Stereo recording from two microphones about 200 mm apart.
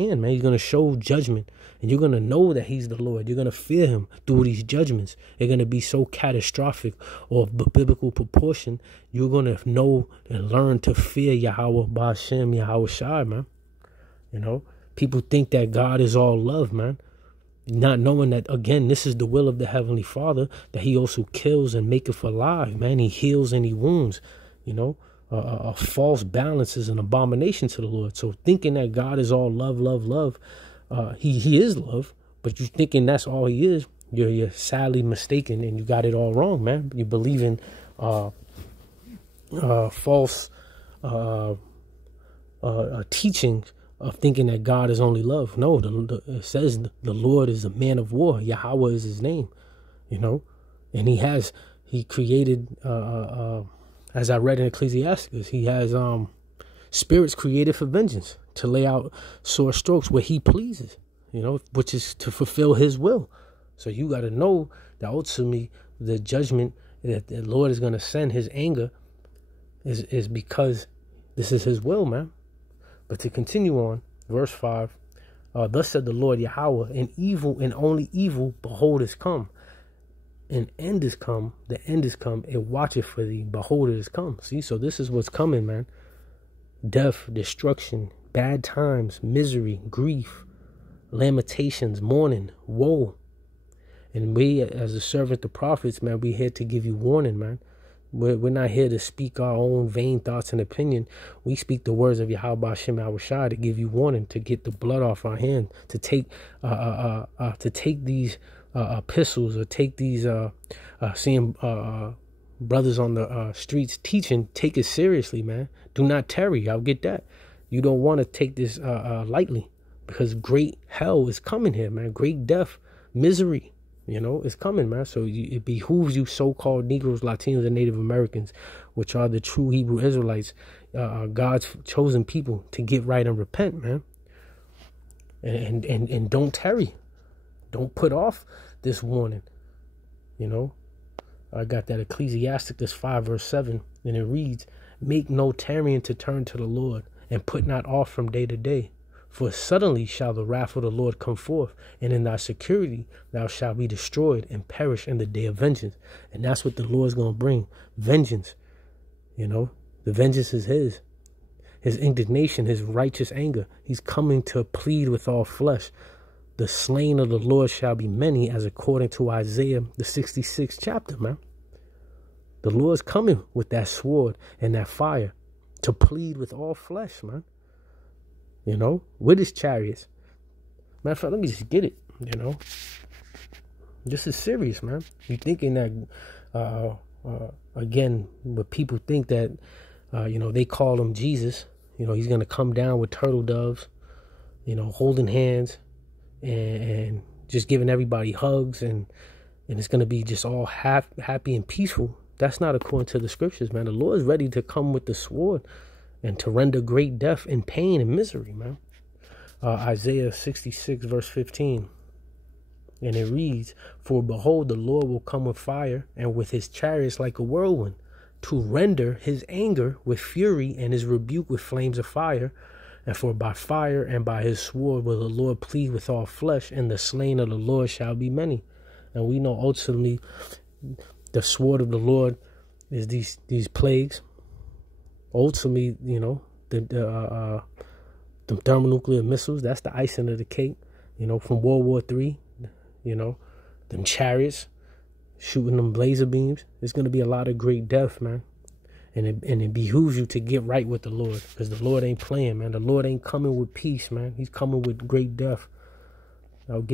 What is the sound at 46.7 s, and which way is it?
Speech, 30° right (ahead or behind).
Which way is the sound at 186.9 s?
15° left (ahead or behind).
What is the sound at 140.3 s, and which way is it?
Speech, 10° left (ahead or behind).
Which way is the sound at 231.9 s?
Centre (ahead or behind).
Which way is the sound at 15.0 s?
30° right (ahead or behind).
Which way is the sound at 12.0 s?
20° right (ahead or behind).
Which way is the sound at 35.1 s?
5° right (ahead or behind).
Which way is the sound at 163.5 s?
15° right (ahead or behind).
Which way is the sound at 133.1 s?
Centre (ahead or behind).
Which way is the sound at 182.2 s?
10° right (ahead or behind).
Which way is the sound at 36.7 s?
20° right (ahead or behind).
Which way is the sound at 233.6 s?
20° right (ahead or behind).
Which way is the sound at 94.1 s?
Centre (ahead or behind).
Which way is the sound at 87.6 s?
15° left (ahead or behind).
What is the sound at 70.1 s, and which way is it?
Speech, 5° right (ahead or behind).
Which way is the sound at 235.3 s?
20° right (ahead or behind).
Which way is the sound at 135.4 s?
5° left (ahead or behind).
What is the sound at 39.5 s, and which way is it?
Speech, 20° right (ahead or behind).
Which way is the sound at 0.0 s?
25° right (ahead or behind).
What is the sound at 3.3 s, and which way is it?
Speech, 25° right (ahead or behind).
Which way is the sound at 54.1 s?
Centre (ahead or behind).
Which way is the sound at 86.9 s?
5° right (ahead or behind).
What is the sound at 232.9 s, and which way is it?
Speech, 15° right (ahead or behind).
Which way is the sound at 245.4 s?
15° right (ahead or behind).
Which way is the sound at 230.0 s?
25° right (ahead or behind).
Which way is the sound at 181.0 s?
Centre (ahead or behind).